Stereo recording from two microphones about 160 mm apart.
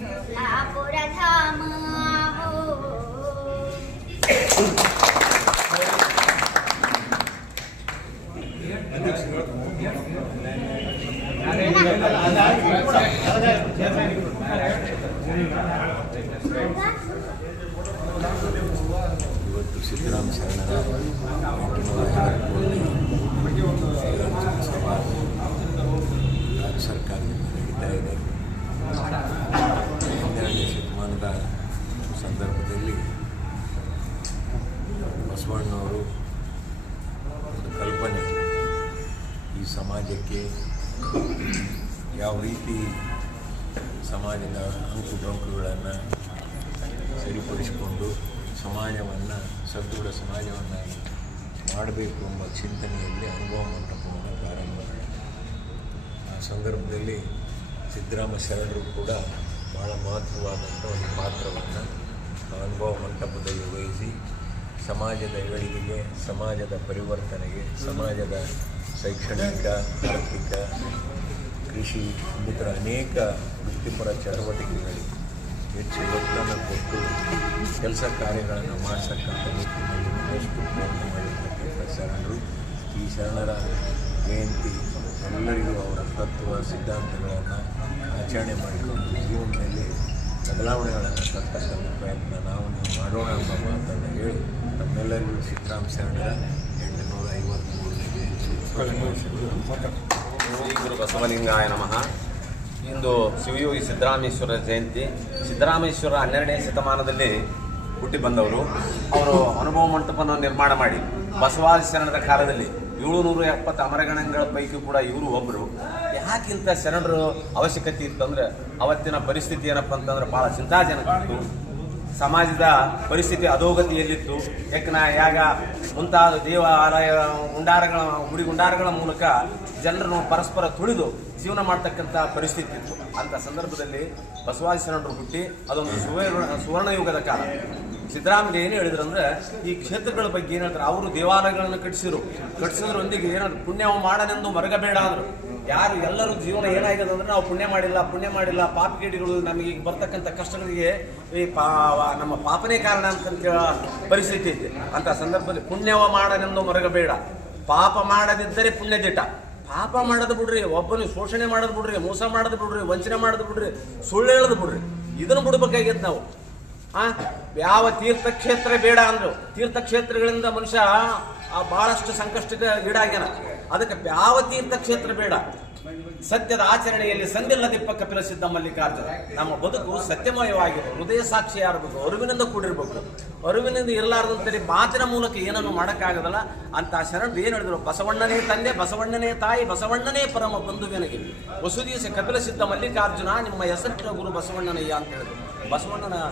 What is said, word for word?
ಇವತ್ತು ಸಿದ್ದರಾಮ ಶರಣರ ಸಭಾ ರಾಜ್ಯ ಸರ್ಕಾರದಿಂದ ನಡೀತಾ ಇದೆ. ಹನ್ನೆರಡನೇ ಶತಮಾನದ ಸಂದರ್ಭದಲ್ಲಿ ಬಸವಣ್ಣವರು ಒಂದು ಕಲ್ಪನೆ, ಈ ಸಮಾಜಕ್ಕೆ ಯಾವ ರೀತಿ ಸಮಾಜದ ಅಂಕು ಡೊಂಕುಗಳನ್ನು ಸರಿಪಡಿಸಿಕೊಂಡು ಸಮಾಜವನ್ನು ಸದೃಢ ಸಮಾಜವನ್ನಾಗಿ ಮಾಡಬೇಕು ಎಂಬ ಚಿಂತನೆಯಲ್ಲಿ ಅನುಭವ ಮಂಟಪವನ್ನು ಪ್ರಾರಂಭ ಮಾಡಿದೆ. ಆ ಸಂದರ್ಭದಲ್ಲಿ ಸಿದ್ದರಾಮ ಶರಣರು ಕೂಡ ಭಾಳ ಮಹತ್ವವಾದಂಥ ಒಂದು ಪಾತ್ರವನ್ನು ಅನುಭವ ಮಂಟಪದಲ್ಲಿ ವಹಿಸಿ ಸಮಾಜದ ಏಳಿಗೆಗೆ, ಸಮಾಜದ ಪರಿವರ್ತನೆಗೆ, ಸಮಾಜದ ಶೈಕ್ಷಣಿಕ, ಆರ್ಥಿಕ, ಕೃಷಿ ಇನ್ನಿತರ ಅನೇಕ ವೃತ್ತಿಪರ ಚಟುವಟಿಕೆಗಳಿಗೆ ಹೆಚ್ಚು ಒತ್ತನ್ನು ಕೊಟ್ಟು ಕೆಲಸ ಕಾರ್ಯಗಳನ್ನು ಮಾಡಿಸಕ್ಕಂಥ ನಿಟ್ಟಿನಲ್ಲಿ ಎಷ್ಟು ಪ್ರಯತ್ನ ಮಾಡಿರ್ತಕ್ಕಂಥ ಶರಣರು, ಈ ಶರಣರ ಜಯಂತಿ ಎಲ್ಲರಿಗೂ ಅವರ ತತ್ವ ಸಿದ್ಧಾಂತಗಳನ್ನು ಆಚರಣೆ ಮಾಡಿಕೊಂಡು ಜೀವನದಲ್ಲಿ ಬದಲಾವಣೆಗಳನ್ನು ತರ್ತಕ್ಕಂಥ ಪ್ರಯತ್ನ ನಾವು ನೀವು ಮಾಡೋಣ ಎಂಬ ಮಾತನ್ನು ಹೇಳಿ ನಮ್ಮೆಲ್ಲರಿಗೂ ಸಿದ್ದರಾಮ ಶರಣರ ಎಂಟುನೂರ ಐವತ್ತ್ಮೂರನೇ ಶ್ರೀ ಗುರು ಬಸವಲಿಂಗಾಯ ನಮಃ. ಇಂದು ಶಿವಯೋಗಿ ಸಿದ್ದರಾಮೇಶ್ವರ ಜಯಂತಿ. ಸಿದ್ದರಾಮೇಶ್ವರ ಹನ್ನೆರಡನೇ ಶತಮಾನದಲ್ಲಿ ಹುಟ್ಟಿ ಬಂದವರು. ಅವರು ಅನುಭವ ಮಂಟಪವನ್ನು ನಿರ್ಮಾಣ ಮಾಡಿ ಬಸವಾದಿ ಶರಣರ ಕಾಲದಲ್ಲಿ ಏಳುನೂರ ಎಪ್ಪತ್ತು ಅಮರಗಣಗಳ ಪೈಕಿ ಕೂಡ ಇವರು ಒಬ್ಬರು. ಯಾಕಿಂತ ಶರಣರು ಅವಶ್ಯಕತೆ ಇತ್ತಂದ್ರೆ ಅವತ್ತಿನ ಪರಿಸ್ಥಿತಿ ಏನಪ್ಪ ಅಂತಂದ್ರೆ ಭಾಳ ಚಿಂತಾಜನಕ ಇತ್ತು. ಸಮಾಜದ ಪರಿಸ್ಥಿತಿ ಅಧೋಗತಿಯಲ್ಲಿತ್ತು. ಯಜ್ಞ ಯಾಗ ಮುಂತಾದ ದೇವಾಲಯ ಗುಂಡಾರಗಳ ಗುಡಿ ಗುಂಡಾರಗಳ ಮೂಲಕ ಜನರನ್ನು ಪರಸ್ಪರ ತುಳಿದು ಜೀವನ ಮಾಡ್ತಕ್ಕಂಥ ಪರಿಸ್ಥಿತಿ ಇತ್ತು. ಅಂಥ ಸಂದರ್ಭದಲ್ಲಿ ಬಸವಾದಿ ಶರಣರು ಹುಟ್ಟಿ ಅದೊಂದು ಸುವರ್ಣ ಸುವರ್ಣಯುಗದ ಕಾಲ. ಸಿದ್ದರಾಮಯ್ಯ ಏನು ಹೇಳಿದ್ರು ಅಂದರೆ ಈ ಕ್ಷೇತ್ರಗಳ ಬಗ್ಗೆ ಏನು ಹೇಳ್ತಾರೆ, ಅವರು ದೇವಾಲಯಗಳನ್ನು ಕಟ್ಟಿಸಿದ್ರು. ಕಟ್ಟಿಸೋದ್ರೊಂದಿಗೆ ಏನಾದ್ರು ಪುಣ್ಯವು ಮಾಡನೆಂದು ಮರಗಬೇಡ ಅಂದರು. ಯಾರು ಎಲ್ಲರೂ ಜೀವನ ಏನಾಗಿದೆ ಅಂದರೆ ನಾವು ಪುಣ್ಯ ಮಾಡಿಲ್ಲ ಪುಣ್ಯ ಮಾಡಿಲ್ಲ ಪಾಪಿಗೇಡಿಗಳು ನಮಗೆ ಬರ್ತಕ್ಕಂಥ ಕಷ್ಟಗಳಿಗೆ ಈ ಪಾ ನಮ್ಮ ಪಾಪನೇ ಕಾರಣ ಅಂತ ಪರಿಸ್ಥಿತಿ ಇದೆ. ಅಂಥ ಸಂದರ್ಭದಲ್ಲಿ ಪುಣ್ಯವ ಮಾಡನೆಂದು ಮರಗಬೇಡ, ಪಾಪ ಮಾಡದಿದ್ದರೆ ಪುಣ್ಯದಿಟ. ಪಾಪ ಮಾಡೋದು ಬಿಡ್ರಿ, ಒಬ್ಬನು ಶೋಷಣೆ ಮಾಡೋದು ಬಿಡ್ರಿ, ಮೋಸ ಮಾಡೋದು ಬಿಡ್ರಿ, ವಂಚನೆ ಮಾಡೋದು ಬಿಡ್ರಿ, ಸುಳ್ಳು ಹೇಳೋದು ಬಿಡ್ರಿ, ಇದನ್ನು ಬಿಡ್ಬೇಕಾಗಿತ್ತು ನಾವು. ಆ ಯಾವ ತೀರ್ಥಕ್ಷೇತ್ರ ಬೇಡ ಅಂದರು. ತೀರ್ಥಕ್ಷೇತ್ರಗಳಿಂದ ಮನುಷ್ಯ ಬಹಳಷ್ಟು ಸಂಕಷ್ಟಕ್ಕೆ ಈಡಾಗ್ಯಾನ. ಅದಕ್ಕೆ ಯಾವ ತೀರ್ಥಕ್ಷೇತ್ರ ಬೇಡ, ಸತ್ಯದ ಆಚರಣೆಯಲ್ಲಿ ಸಂದಿಲ್ಲದಿಪ್ಪ ಕಪಿಲ ಸಿದ್ಧ ಮಲ್ಲಿಕಾರ್ಜುನ. ನಮ್ಮ ಬದುಕು ಸತ್ಯಮಯವಾಗಿರ್ಬೇಕು, ಹೃದಯ ಸಾಕ್ಷಿಯಾಗಬೇಕು, ಅರಿವಿನಿಂದ ಕೂಡಿರ್ಬೇಕು. ಅರಿವಿನಿಂದ ಇರಲಾರ್ದಂತೇಳಿ ಮಾತಿನ ಮೂಲಕ ಏನನ್ನು ಮಾಡೋಕ್ಕಾಗದಲ್ಲ. ಅಂತ ಶರಣರು ಏನು ಹೇಳಿದ್ರು, ಬಸವಣ್ಣನೇ ತಂದೆ, ಬಸವಣ್ಣನೇ ತಾಯಿ, ಬಸವಣ್ಣನೇ ಪರಮ ಬಂಧುವಿನಗೆ ವಸುದೀಸ ಕಪಿಲ ಸಿದ್ಧ ಮಲ್ಲಿಕಾರ್ಜುನ ನಿಮ್ಮ ಹೆಸರಿಟ್ಟ ಗುರು ಬಸವಣ್ಣನಯ್ಯ ಅಂತ ಹೇಳಿದ್ರು. ಬಸವಣ್ಣನ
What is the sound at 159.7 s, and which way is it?
A man's voice, 5° left (ahead or behind).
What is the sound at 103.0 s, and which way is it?
A man's voice, 10° left (ahead or behind).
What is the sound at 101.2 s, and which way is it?
A man's voice, 15° left (ahead or behind).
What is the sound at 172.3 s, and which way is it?
A man's voice, 15° left (ahead or behind).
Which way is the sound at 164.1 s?
15° left (ahead or behind).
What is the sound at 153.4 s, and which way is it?
A man's voice, 15° left (ahead or behind).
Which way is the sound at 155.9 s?
10° left (ahead or behind).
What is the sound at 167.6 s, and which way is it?
A man's voice, 5° left (ahead or behind).